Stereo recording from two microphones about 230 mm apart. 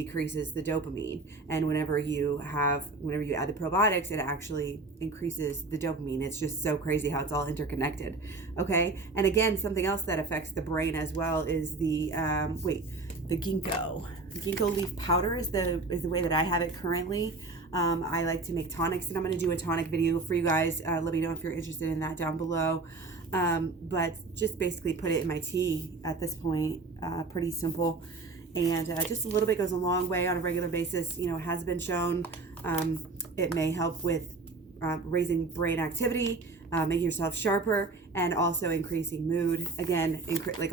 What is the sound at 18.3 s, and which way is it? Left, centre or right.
Speech, centre.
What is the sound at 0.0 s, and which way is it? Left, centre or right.
Speech, centre.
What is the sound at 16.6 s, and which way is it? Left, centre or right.
Speech, centre.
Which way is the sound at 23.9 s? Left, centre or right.
Centre.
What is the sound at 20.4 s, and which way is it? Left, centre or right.
A woman's voice, centre.